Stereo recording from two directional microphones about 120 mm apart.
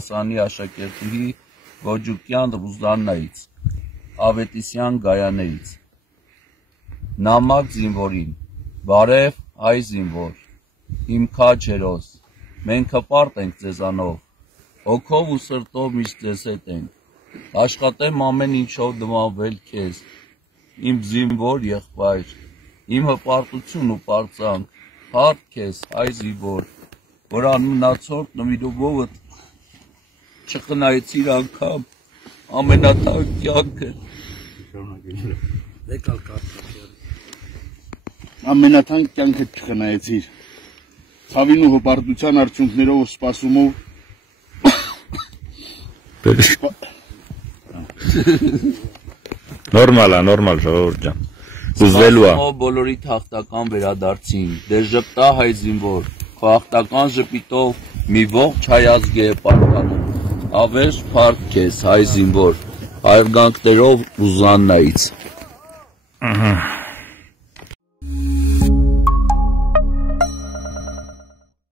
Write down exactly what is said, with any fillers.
Սանի աշակերտուհի Գոջուկյան Ռուզաննայից, Ավետիսյան Գայանեից, Նամակ զինվորին, բարև հայ զինվոր, իմ քաջ հերոս, մենք հպարտ ենք ձեզանով, հոգով ու սրտով միշտ ձեզ հետ ենք, աշխատեմ ամեն ինչով դմանվել քեզ, իմ զինվոր եղբայր, իմ հպարտություն ու պարծանք, հարթ քեզ հայ զինվոր, որ անմնացորդ նվիրումովդ չխնայեցիր անգամ ամենաթանկ կյանքը, ամենաթանկ կյանքը չխնայեցիր, ցավին ու հպարտության արդյունքներով սպասումով Նորմալ է, նորմալ ժողովուրդ ջան, ուզվելու է բոլորի հաղթական վերադարձին, դե ժպտա հայ զինվոր, քո հաղթական ժպիտով մի ողջ հայ ազգ է պարտանում, ավերջ փառք քեզ հայ զինվոր, հայրգանքներով Ռուզաննայից։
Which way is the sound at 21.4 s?
25° left (ahead or behind).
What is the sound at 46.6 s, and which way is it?
A man's voice, 60° left (ahead or behind).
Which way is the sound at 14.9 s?
45° left (ahead or behind).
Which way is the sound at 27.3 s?
30° left (ahead or behind).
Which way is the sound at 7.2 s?
35° left (ahead or behind).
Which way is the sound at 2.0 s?
30° left (ahead or behind).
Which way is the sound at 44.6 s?
55° left (ahead or behind).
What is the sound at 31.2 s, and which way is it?
Speech, 35° left (ahead or behind).